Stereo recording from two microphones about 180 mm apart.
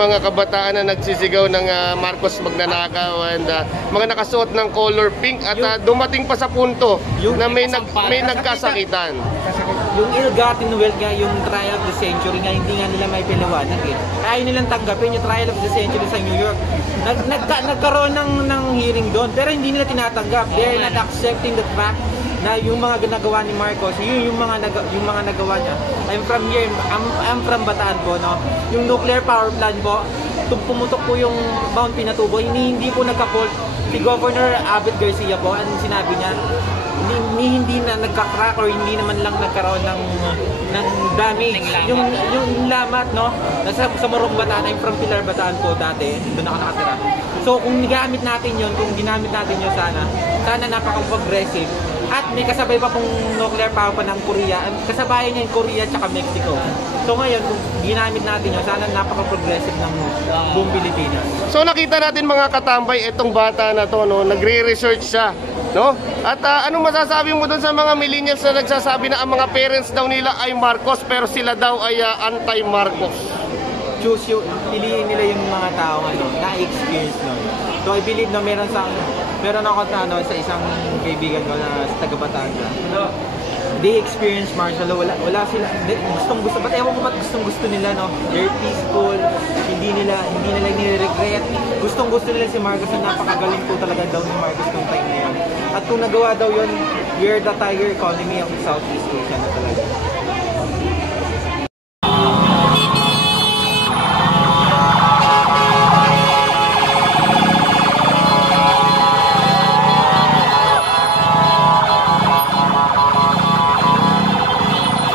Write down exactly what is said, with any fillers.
Mga kabataan na nagsisigaw ng uh, Marcos magnanakaw and uh, mga nakasuot ng color pink at uh, dumating pa sa punto yung na may, nag, may nagkasakitan. Yung ill-gotten wealth nga, yung trial of the century nga, hindi nga nila may pinawanag eh. Ayaw nilang tanggapin yung trial of the century sa New York. Nag, nagka, nagkaroon ng, ng hearing doon, pero hindi nila tinatanggap. They're not accepting the fact na yung mga ginagawa ni Marcos, yun yung mga naga, yung mga nagawa niya. I'm from here, I'm, I'm from Bataan po, no. Yung nuclear power plant po, pumutok po yung Mount Pinatubo, hindi, hindi po nagka-fault si Governor Abet Garcia po, and sinabi niya, hindi, hindi na nagka-crack or hindi naman lang nagkaroon ng ng damage. Yung yung lamat, no, nasa sa Morong Bataan, I'm from Pilar Bataan po dati, doon ako nakatira. So kung ginamit natin yun, kung ginamit natin yun sana, sana napaka-progressive. At may kasabay pa pong nuclear power pa ng Korea. Kasabayan niya yung Korea at Mexico. So ngayon, kung ginamit natin yun, sana napaka-progressive ng buong Pilipinas. So nakita natin mga katambay, itong bata na to, no, nagre-research siya, no? At uh, ano masasabi mo dun sa mga millennials na nagsasabi na ang mga parents daw nila ay Marcos pero sila daw ay uh, anti-Marcos? Choose yung, piliin nila yung mga tao ano, na-experience no. So I believe na meron sa meron ako sa ano sa isang kaibigan ko na sa taga Bataan. They experience martial law. Wala wala sila gustong gusto, but ewan ko ba't gustong gusto nila, no. They're peaceful. Hindi nila hindi nila nire-regret. Gustong gusto nila si Marcos, na napakagaling po talaga daw ni Marcos nung time na yan. At kung nagawa daw yun, we're the tiger economy of Southeast Asia na talaga.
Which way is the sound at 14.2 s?
5° left (ahead or behind).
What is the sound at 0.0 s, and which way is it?
Speech, centre (ahead or behind).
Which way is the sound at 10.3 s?
10° left (ahead or behind).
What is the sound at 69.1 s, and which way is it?
A man's voice, centre (ahead or behind).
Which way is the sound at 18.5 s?
10° left (ahead or behind).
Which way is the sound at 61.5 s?
Centre (ahead or behind).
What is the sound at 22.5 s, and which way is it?
Speech, 15° left (ahead or behind).